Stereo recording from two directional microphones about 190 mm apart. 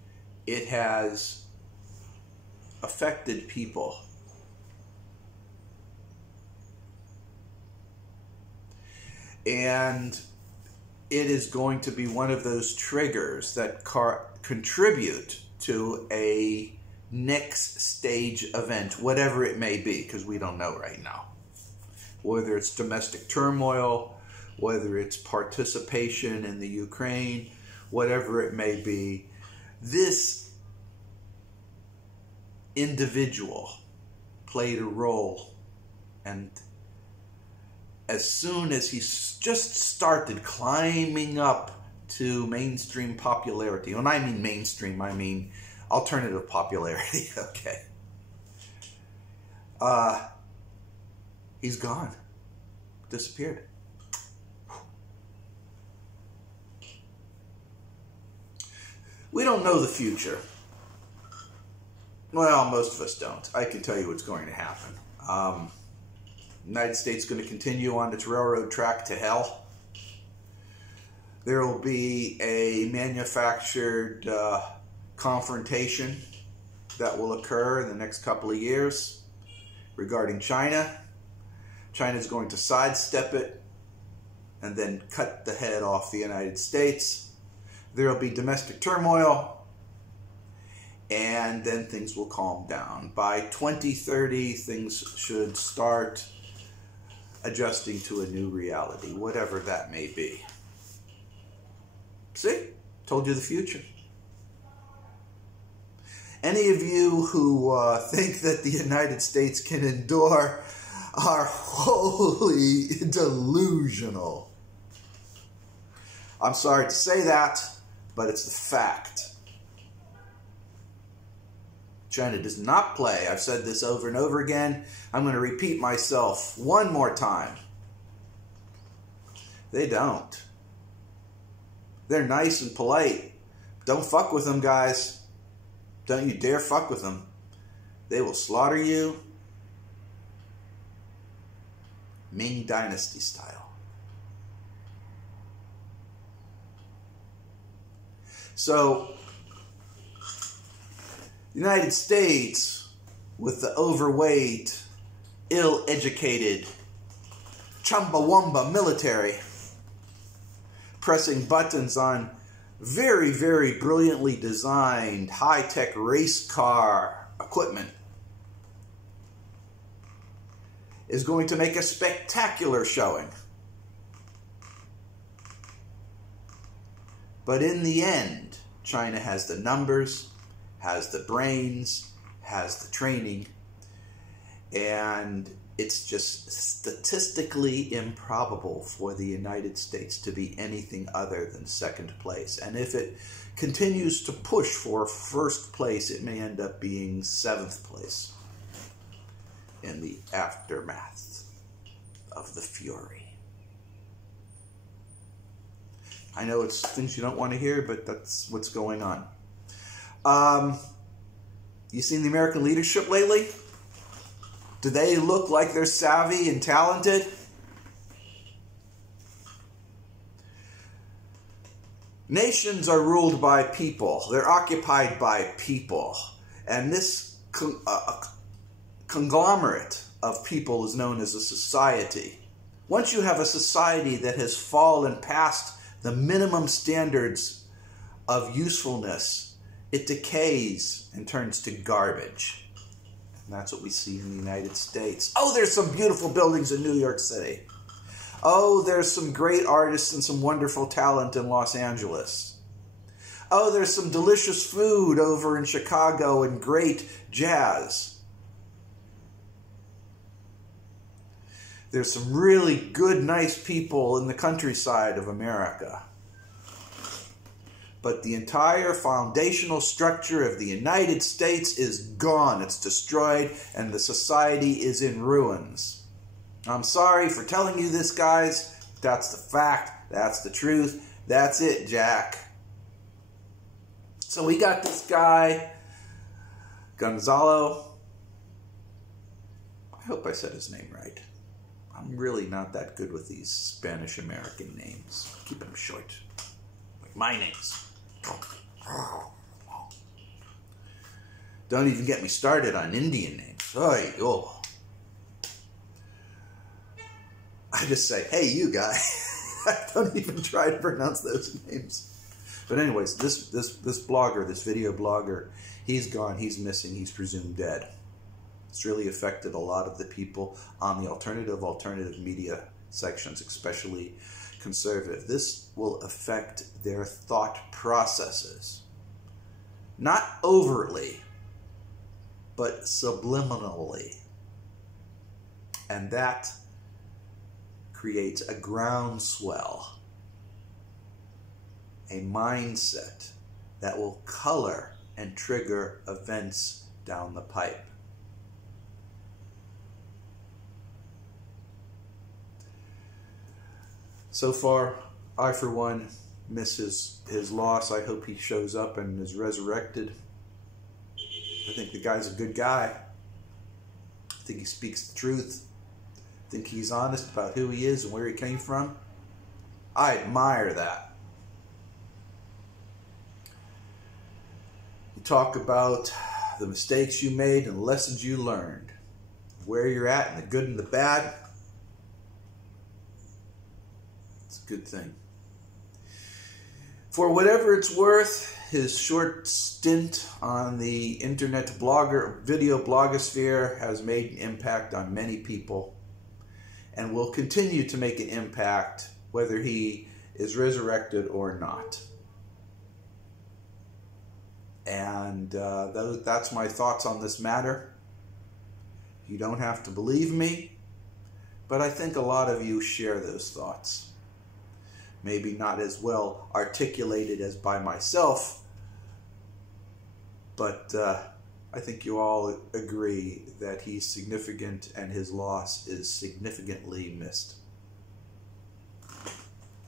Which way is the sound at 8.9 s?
10° left (ahead or behind).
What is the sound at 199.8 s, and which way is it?
Speech, 15° left (ahead or behind).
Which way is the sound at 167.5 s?
15° left (ahead or behind).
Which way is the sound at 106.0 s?
15° left (ahead or behind).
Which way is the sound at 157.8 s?
15° left (ahead or behind).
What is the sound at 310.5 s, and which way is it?
Speech, 15° left (ahead or behind).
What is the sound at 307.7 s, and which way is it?
Speech, 15° left (ahead or behind).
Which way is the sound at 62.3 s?
15° left (ahead or behind).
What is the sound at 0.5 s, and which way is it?
Speech, 10° left (ahead or behind).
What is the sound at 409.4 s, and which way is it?
Speech, 15° left (ahead or behind).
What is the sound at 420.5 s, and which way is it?
Speech, 15° left (ahead or behind).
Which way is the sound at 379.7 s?
15° left (ahead or behind).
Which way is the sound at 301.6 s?
15° left (ahead or behind).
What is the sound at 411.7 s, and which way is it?
Speech, 15° left (ahead or behind).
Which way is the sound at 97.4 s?
15° left (ahead or behind).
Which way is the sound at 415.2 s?
15° left (ahead or behind).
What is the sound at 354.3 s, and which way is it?
Speech, 20° left (ahead or behind).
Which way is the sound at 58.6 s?
15° left (ahead or behind).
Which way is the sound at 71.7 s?
15° left (ahead or behind).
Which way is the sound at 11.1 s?
10° left (ahead or behind).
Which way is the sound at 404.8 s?
15° left (ahead or behind).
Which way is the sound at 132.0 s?
15° left (ahead or behind).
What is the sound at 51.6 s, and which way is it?
Speech, 10° left (ahead or behind).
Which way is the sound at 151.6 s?
15° left (ahead or behind).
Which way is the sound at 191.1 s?
15° left (ahead or behind).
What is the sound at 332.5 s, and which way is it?
Speech, 15° left (ahead or behind).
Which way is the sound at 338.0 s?
20° left (ahead or behind).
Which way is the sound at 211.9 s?
15° left (ahead or behind).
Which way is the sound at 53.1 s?
10° left (ahead or behind).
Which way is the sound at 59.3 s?
15° left (ahead or behind).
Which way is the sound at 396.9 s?
20° left (ahead or behind).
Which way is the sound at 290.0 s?
15° left (ahead or behind).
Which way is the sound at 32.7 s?
10° left (ahead or behind).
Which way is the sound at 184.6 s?
20° left (ahead or behind).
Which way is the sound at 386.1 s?
15° left (ahead or behind).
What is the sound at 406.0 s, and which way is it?
Speech, 20° left (ahead or behind).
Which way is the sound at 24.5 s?
10° left (ahead or behind).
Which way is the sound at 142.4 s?
15° left (ahead or behind).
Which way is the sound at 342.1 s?
15° left (ahead or behind).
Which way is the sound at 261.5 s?
15° left (ahead or behind).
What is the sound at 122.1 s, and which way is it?
Speech, 15° left (ahead or behind).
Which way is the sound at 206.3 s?
15° left (ahead or behind).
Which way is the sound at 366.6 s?
15° left (ahead or behind).